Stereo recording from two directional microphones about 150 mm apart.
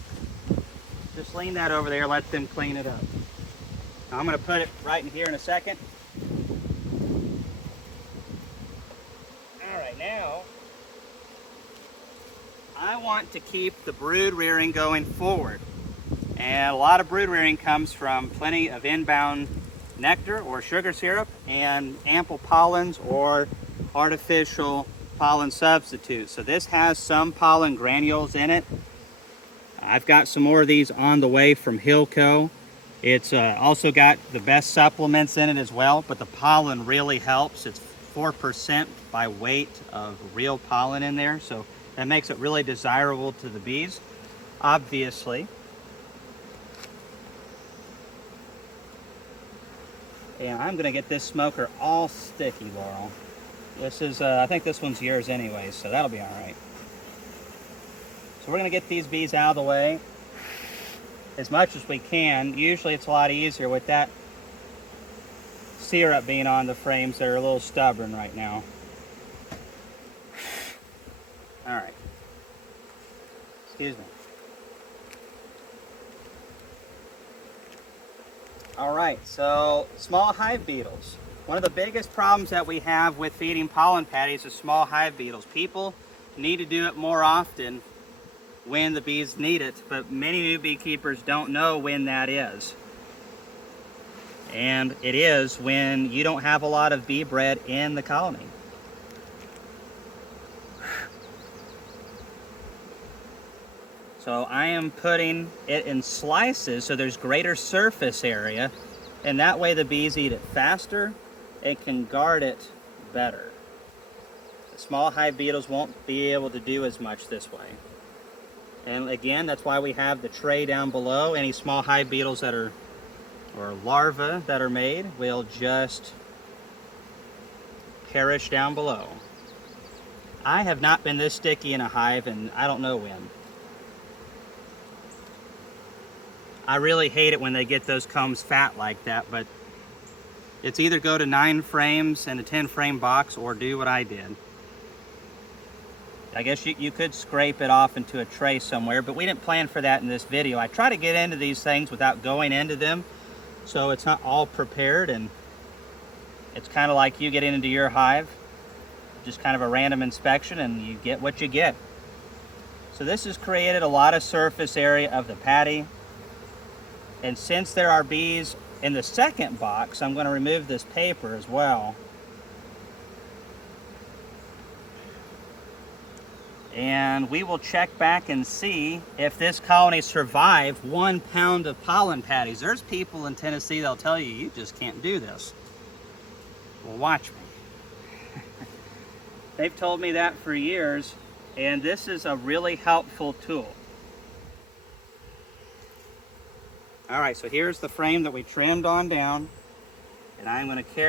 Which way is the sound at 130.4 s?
30° left (ahead or behind).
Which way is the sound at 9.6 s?
60° left (ahead or behind).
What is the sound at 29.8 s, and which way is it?
Speech, 90° left.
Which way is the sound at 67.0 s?
35° left (ahead or behind).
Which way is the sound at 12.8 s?
30° left (ahead or behind).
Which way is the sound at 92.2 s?
10° right (ahead or behind).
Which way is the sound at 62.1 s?
55° left (ahead or behind).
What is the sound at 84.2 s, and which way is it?
Speech, 10° right (ahead or behind).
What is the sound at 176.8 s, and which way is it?
Speech, 5° left (ahead or behind).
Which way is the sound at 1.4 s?
15° right (ahead or behind).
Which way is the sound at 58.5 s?
45° left (ahead or behind).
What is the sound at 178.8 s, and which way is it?
Speech, 15° right (ahead or behind).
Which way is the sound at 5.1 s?
25° left (ahead or behind).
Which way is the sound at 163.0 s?
25° left (ahead or behind).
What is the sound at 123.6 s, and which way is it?
Speech, 25° left (ahead or behind).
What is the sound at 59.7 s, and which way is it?
Bee, 25° left (ahead or behind).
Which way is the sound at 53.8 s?
35° left (ahead or behind).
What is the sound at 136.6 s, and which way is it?
Speech, 25° left (ahead or behind).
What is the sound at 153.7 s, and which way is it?
Speech, 40° left (ahead or behind).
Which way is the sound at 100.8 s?
10° left (ahead or behind).